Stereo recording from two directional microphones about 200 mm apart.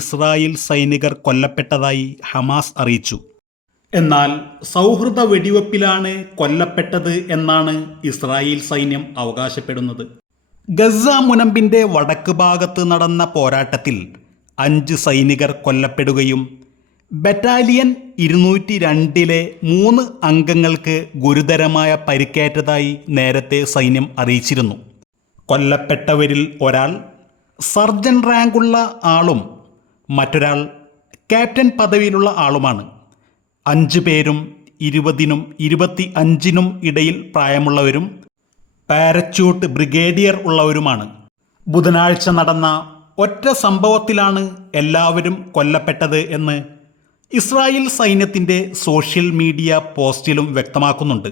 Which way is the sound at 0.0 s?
40° left (ahead or behind).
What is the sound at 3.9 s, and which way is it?
A man's voice, 20° left (ahead or behind).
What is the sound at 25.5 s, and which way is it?
A man's voice, 30° left (ahead or behind).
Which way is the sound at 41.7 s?
25° left (ahead or behind).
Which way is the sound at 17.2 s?
50° left (ahead or behind).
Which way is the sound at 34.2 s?
45° left (ahead or behind).